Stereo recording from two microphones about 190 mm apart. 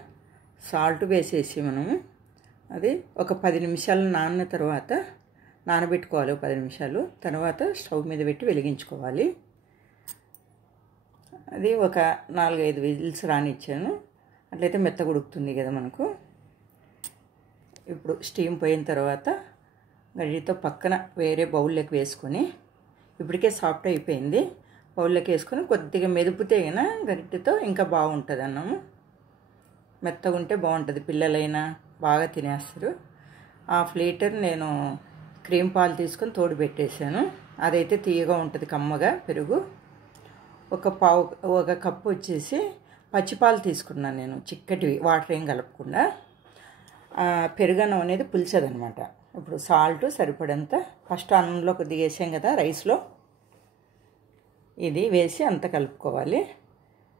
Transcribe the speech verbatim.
Salt వేసేసి మనము అది ఒక పది నిమిషాలు నానిన తర్వాత నానబెట్టుకోవాలి. పది నిమిషాలు తర్వాత స్టవ్ మీద పెట్టి వెలిగించుకోవాలి. అది ఒక నాలుగైదు విజిల్స్ రానిచ్చాను. అట్లయితే మెత్తగా ఉడుకుతుంది కదా మనకు. ఇప్పుడు స్టీమ్ పోయిన తర్వాత గరిటెతో పక్కన వేరే బౌల్లోకి వేసుకొని, ఇప్పటికే సాఫ్ట్ అయిపోయింది, బౌల్లోకి వేసుకొని కొద్దిగా మెదుపుతే అయినా గరిటెతో ఇంకా బాగుంటుంది అన్నము. మెత్తగా ఉంటే బాగుంటుంది, పిల్లలైనా బాగా తినేస్తారు. హాఫ్ లీటర్ నేను క్రీమ్ పాలు తీసుకొని తోడు పెట్టేశాను. అదైతే తీయగా ఉంటుంది కమ్మగా పెరుగు. ఒక పావు ఒక కప్పు వచ్చేసి పచ్చిపాలు తీసుకున్నాను నేను, చిక్కటివి, వాటర్ ఏం కలపకుండా. పెరుగన్నం అనేది పులిసేదనమాట. ఇప్పుడు సాల్ట్ సరిపడంత ఫస్ట్ అన్నంలో కొద్దిగా వేసాం కదా రైస్లో, ఇది వేసి అంత కలుపుకోవాలి.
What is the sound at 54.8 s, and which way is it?
A woman's voice, 5° right (ahead or behind).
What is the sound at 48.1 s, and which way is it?
A woman's voice, centre (ahead or behind).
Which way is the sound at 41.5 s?
5° right (ahead or behind).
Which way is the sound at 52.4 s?
25° right (ahead or behind).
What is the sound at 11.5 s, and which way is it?
Speech, 5° right (ahead or behind).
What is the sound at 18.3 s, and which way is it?
Speech, 5° right (ahead or behind).